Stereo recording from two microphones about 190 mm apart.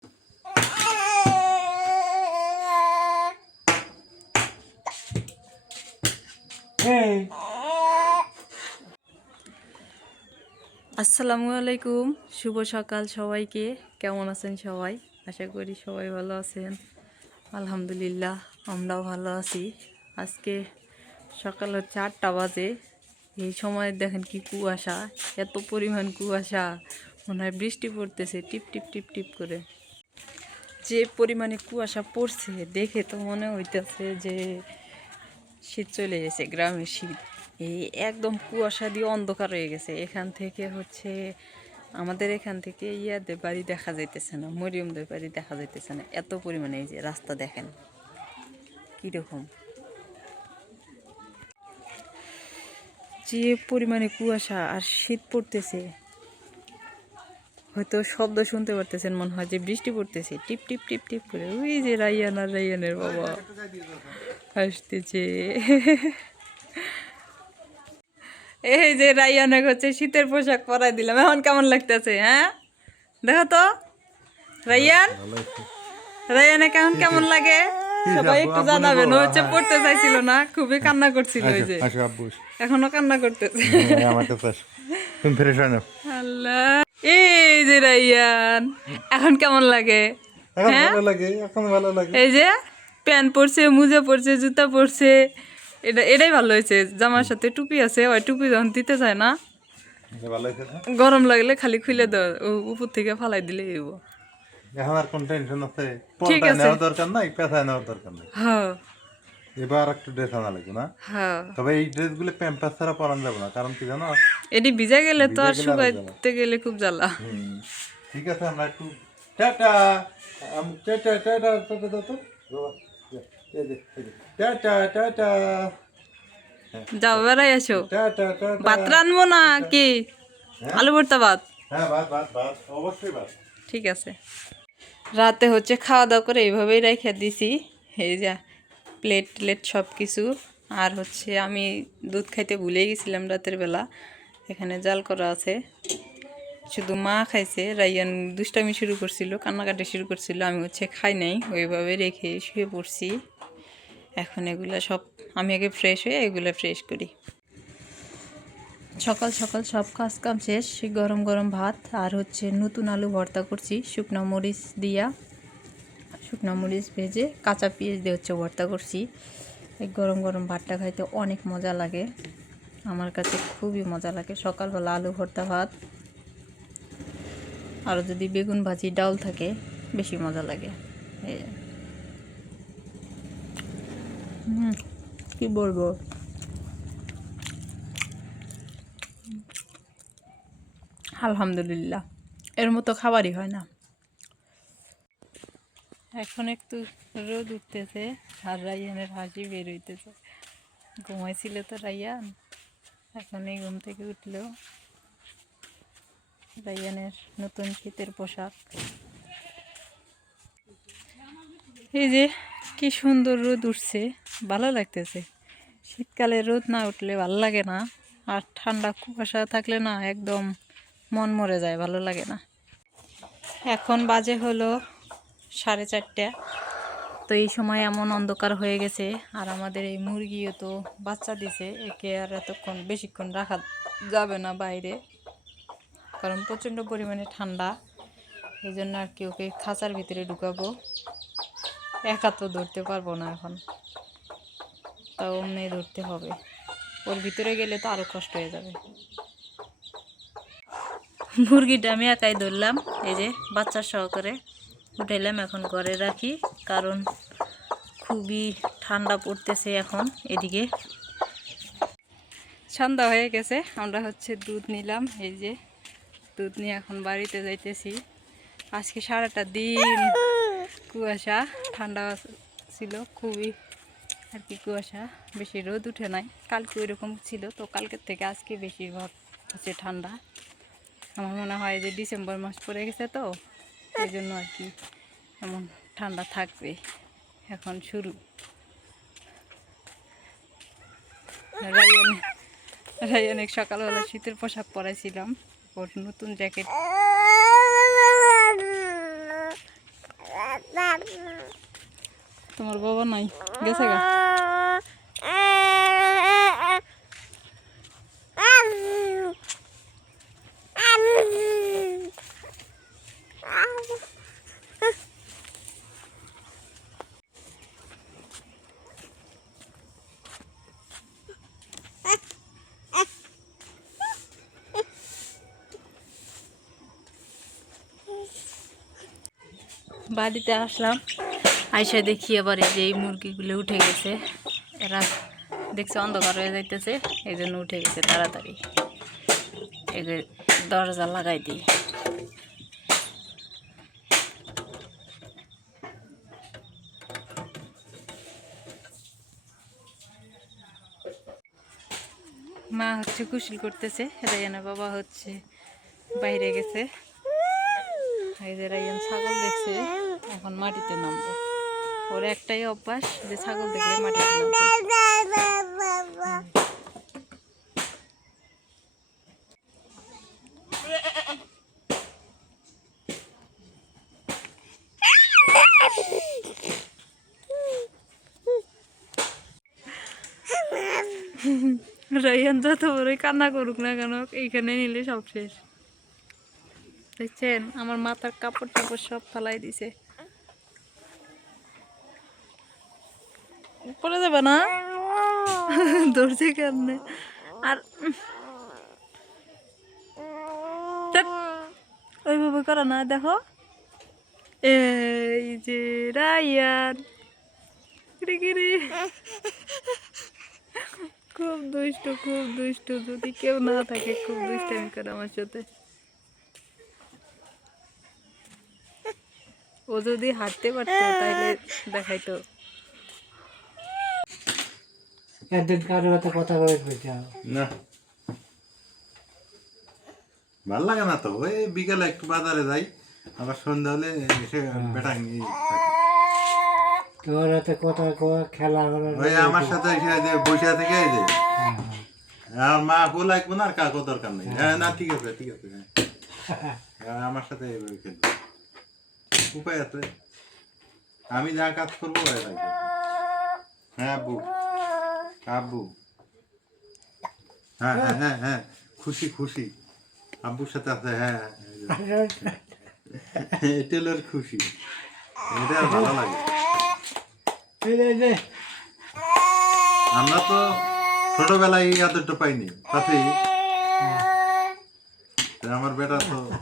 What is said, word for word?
আসসালামু আলাইকুম, শুভ সকাল সবাইকে। কেমন আছেন সবাই? আশা করি সবাই ভালো আছেন। আলহামদুলিল্লাহ আমরাও ভালো আছি। আজকে সকাল চারটা বাজে। এই সময় দেখেন কি কুয়াশা, এত পরিমাণ কুয়াশা, মনে হয় বৃষ্টি পড়তেছে টিপ টিপ টিপ টিপ করে। যে পরিমাণে কুয়াশা পড়ছে দেখে তো মনে হইতেছে যে শীত চলে গেছে, গ্রামের শীত। এই একদম কুয়াশা দিয়ে অন্ধকার হয়ে গেছে। এখান থেকে হচ্ছে আমাদের এখান থেকে ইয়াদের বাড়ি দেখা যাইতেছে না, মরিয়মদের বাড়ি দেখা যাইতেছে না, এত পরিমাণে। এই যে রাস্তা দেখেন কীরকম, যে পরিমাণে কুয়াশা আর শীত পড়তেছে। হয়তো শব্দ শুনতে পারতেছেন, মনে হয় যে বৃষ্টি পড়তেছে টিপ টিপ টিপ টিপ করে। ওই যে রাইয়ান আর রাইয়ানের বাবা আসতেছে। এই যে রাইয়ানকে হচ্ছে শীতের পোশাক পরাই দিলাম। এখন কেমন লাগতেছে? হ্যাঁ দেখো তো রাইয়ান, রাইয়ানে কেমন কেমন লাগে সবাই একটু জানাবেন। ও হচ্ছে পড়তে চাইছিল না, খুবই কান্না করছিল। ওই যে এখনো কান্না করতেছে। আল্লাহ, এই যে রাইয়ান এখন কেমন লাগে? এই যে প্যান্ট পরছে, মোজা পরছে, জুতা পরছে, এটা এটাই ভালো হয়েছে। জামার সাথে টুপি আছে, ওই টুপি যখন দিতে চায় না, গরম লাগলে খালি খুলে দেওয়া, উপর থেকে ফালাই দিলে দিব। এখন আর কোন টেনশন আছে? ঠিক আছে, নেওয়ার দরকার নাই, পেছায় নেওয়ার দরকার নাই। হ্যাঁ এবার একটা ড্রেস আনা লাগবে না? হ্যাঁ, তবে এই ড্রেসগুলো প্যাম্পাস ছাড়া পরানো যাবে না, কারণ কি জানো, এটি ভিজা গেলে তো আর শুকাইতে গেলে খুব জ্বালা। ঠিক আছে, আমরা একটু টাটা টাটা টাটা টাটা তো টাটা টাটা যাও, বেড়াই আসো। ভাত রানবো না কি? আলু ভর্তা ভাত? হ্যাঁ ভাত ভাত ভাত অবশ্যই ভাত। ঠিক আছে, রাতে হচ্ছে খাওয়া দাওয়া করে এইভাবেই রেখে দিছি। এই যা প্লেট প্লেট সব কিছু। আর হচ্ছে আমি দুধ খাইতে ভুলে গেছিলাম রাতের বেলা, এখানে জাল করা আছে। শুধু মা খাইছে, রাইয়ান দুষ্টামি শুরু করছিল, কান্নাকাটি শুরু করছিল। আমি হচ্ছে খাই নাই, ওইভাবে রেখে শুয়ে পড়ছি। এখন এগুলো সব আমি আগে ফ্রেশ হয়ে এগুলো ফ্রেশ করি। সকাল সকাল সব কাজ কাম শেষ। গরম গরম ভাত আর হচ্ছে নতুন আলু ভর্তা করছি শুকনো মরিচ দিয়া, শুকনো মরিচ ভেজে কাঁচা পেঁয়াজ দিয়ে হচ্ছে ভর্তা করছি। এই গরম গরম ভাতটা খাইতে অনেক মজা লাগে, আমার কাছে খুবই মজা লাগে। সকালবেলা আলু ভর্তা ভাত, আর যদি বেগুন ভাজি ডাল থাকে বেশি মজা লাগে। হুম কি বলবো, আলহামদুলিল্লাহ, এর মতো খাবারই হয় না। এখন একটু রোদ উঠতেছে আর রাইয়ানের হাসি বের হইতেছে। ঘুমাইছিল তো রাইয়ান, এখন এই ঘুম থেকে উঠলেও রাইয়ানের নতুন শীতের পোশাক। এই যে কি সুন্দর রোদ উঠছে, ভালো লাগতেছে। শীতকালে রোদ না উঠলে ভালো লাগে না, আর ঠান্ডা কুয়াশা থাকলে না একদম মন মরে যায়, ভালো লাগে না। এখন বাজে হলো সাড়ে চারটা। তো এই সময় এমন অন্ধকার হয়ে গেছে, আর আমাদের এই মুরগিও তো বাচ্চা দিছে। একে আর এতক্ষণ বেশিক্ষণ রাখা যাবে না বাইরে, কারণ প্রচণ্ড পরিমাণে ঠান্ডা। এই জন্য আর কি ওকে খাঁচার ভিতরে ঢুকাবো, একা তো ধরতে পারবো না এখন, তাও অমনি ধরতে হবে। ওর ভিতরে গেলে তো আরও কষ্ট হয়ে যাবে। মুরগিটা আমি একাই ধরলাম, এই যে বাচ্চা সহকারে উঠাইলাম, এখন ঘরে রাখি, কারণ খুবই ঠান্ডা পড়তেছে এখন এদিকে। সন্ধ্যা হয়ে গেছে, আমরা হচ্ছে দুধ নিলাম, এই যে দুধ নিয়ে এখন বাড়িতে যাইতেছি। আজকে সারাটা দিন কুয়াশা, ঠান্ডা ছিল খুবই আর কি, কুয়াশা, বেশি রোদ উঠে নাই। কালকে ওইরকম ছিল, তো কালকের থেকে আজকে বেশিরভাগ হচ্ছে ঠান্ডা। আমার মনে হয় যে ডিসেম্বর মাস পড়ে গেছে, তো এই জন্য আর কি এমন ঠান্ডা থাকবে। এখন শুরু রায়ান রায়ানের সকালবেলা শীতের পোশাক পরাইছিলাম, ওর নতুন জ্যাকেট তোমার বাবা নাই গেছে গা, বাড়িতে আসলাম, আইসা দেখি আবার এই যে এই মুরগিগুলো উঠে গেছে। এরা দেখছে অন্ধকার হয়ে যাইতেছে, এই জন্য উঠে গেছে তাড়াতাড়ি। এই যে দরজা লাগাই দিই। মা হচ্ছে গোসল করতেছে, রায়ানের বাবা হচ্ছে বাইরে গেছে। এই যে রায়ান ছাগল দেখছে, এখন মাটিতে নামবে। ওর একটাই অভ্যাস যে ছাগল দেখলে মাটিতে নামবে। রায়ান যত বড়ই কান্না করুক না কেন, এইখানে নিলে সব শেষ। দেখছেন আমার মাথার কাপড় টাপড় সব ফালাই দিছে। পরে যাবে না, ধরছে কেমনে। আর ওইভাবে করো না, দেখো এই যে রায়ান খুব দুষ্ট, খুব দুষ্ট। যদি কেউ না থাকে খুব দুষ্টামি করে আমার সাথে। ও যদি হাঁটতে পারতো তাহলে দেখাইতো। একদিন কারোর সাথে কথা বলতে না ভালো লাগে না তো। ওই বিকেলে একটু বাজারে যাই, আবার সন্ধ্যা হলে এসে বেটা নিয়ে তোর হাতে কথা খেলা ওই আমার সাথে বসে থেকে আর মা গো লাগবো না, আর কাকো দরকার নেই। হ্যাঁ না ঠিক আছে ঠিক আছে, হ্যাঁ আমার সাথে খেলবে। উপায় আছে, আমি যা কাজ করবো ওই লাগবে। হ্যাঁ আব্বু আব্বু হ্যাঁ হ্যাঁ হ্যাঁ হ্যাঁ খুশি খুশি আব্বুর সাথে আছে। হ্যাঁ এটার খুশি, এটা ভালো লাগে। আমরা তো ছোটবেলায় এই আদরটা পাইনি, তাতে আমার বেটা তো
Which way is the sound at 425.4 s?
55° right (ahead or behind).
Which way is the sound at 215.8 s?
15° left (ahead or behind).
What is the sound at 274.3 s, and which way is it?
Speech, 5° right (ahead or behind).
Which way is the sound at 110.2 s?
5° left (ahead or behind).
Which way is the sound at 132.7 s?
10° left (ahead or behind).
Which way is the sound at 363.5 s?
15° left (ahead or behind).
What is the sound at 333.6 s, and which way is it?
Speech, 5° right (ahead or behind).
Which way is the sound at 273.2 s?
10° left (ahead or behind).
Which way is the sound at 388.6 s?
10° left (ahead or behind).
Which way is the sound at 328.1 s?
35° left (ahead or behind).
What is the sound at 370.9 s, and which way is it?
Goat, 15° left (ahead or behind).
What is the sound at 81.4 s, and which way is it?
Speech, 35° right (ahead or behind).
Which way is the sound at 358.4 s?
10° right (ahead or behind).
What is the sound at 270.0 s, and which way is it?
Dog, 10° left (ahead or behind).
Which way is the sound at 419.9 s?
10° left (ahead or behind).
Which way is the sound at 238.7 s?
5° right (ahead or behind).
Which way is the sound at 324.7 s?
40° left (ahead or behind).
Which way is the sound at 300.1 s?
5° right (ahead or behind).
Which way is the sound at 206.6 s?
15° right (ahead or behind).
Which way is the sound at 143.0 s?
Centre (ahead or behind).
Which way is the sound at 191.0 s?
5° right (ahead or behind).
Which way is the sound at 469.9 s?
Centre (ahead or behind).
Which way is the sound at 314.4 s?
10° left (ahead or behind).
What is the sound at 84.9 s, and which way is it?
Speech, 15° right (ahead or behind).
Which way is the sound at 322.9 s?
40° left (ahead or behind).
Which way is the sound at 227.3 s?
15° left (ahead or behind).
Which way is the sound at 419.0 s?
15° right (ahead or behind).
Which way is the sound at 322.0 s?
45° left (ahead or behind).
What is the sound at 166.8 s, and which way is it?
A woman's voice, 10° left (ahead or behind).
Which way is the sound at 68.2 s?
Centre (ahead or behind).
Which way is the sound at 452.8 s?
5° left (ahead or behind).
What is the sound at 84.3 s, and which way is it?
Speech, 35° right (ahead or behind).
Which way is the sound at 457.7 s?
Centre (ahead or behind).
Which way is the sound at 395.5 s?
5° right (ahead or behind).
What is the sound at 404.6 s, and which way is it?
Speech, centre (ahead or behind).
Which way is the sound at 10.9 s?
Centre (ahead or behind).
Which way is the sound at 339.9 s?
Centre (ahead or behind).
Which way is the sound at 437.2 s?
60° right (ahead or behind).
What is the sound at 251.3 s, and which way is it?
Speech, 10° left (ahead or behind).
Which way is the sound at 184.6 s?
5° left (ahead or behind).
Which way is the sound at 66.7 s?
5° left (ahead or behind).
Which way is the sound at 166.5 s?
10° left (ahead or behind).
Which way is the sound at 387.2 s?
Centre (ahead or behind).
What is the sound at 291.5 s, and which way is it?
Speech, 15° left (ahead or behind).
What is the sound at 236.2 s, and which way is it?
Speech, 5° right (ahead or behind).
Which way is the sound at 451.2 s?
5° left (ahead or behind).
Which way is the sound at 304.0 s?
Centre (ahead or behind).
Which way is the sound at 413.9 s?
5° right (ahead or behind).